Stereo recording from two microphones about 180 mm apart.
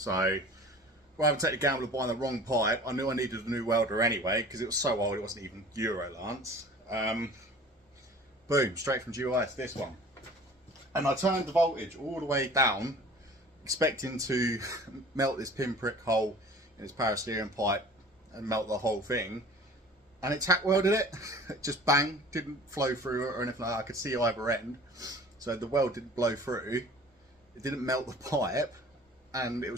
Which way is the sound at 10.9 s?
15° right (ahead or behind).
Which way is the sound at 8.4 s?
15° right (ahead or behind).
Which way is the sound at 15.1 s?
20° right (ahead or behind).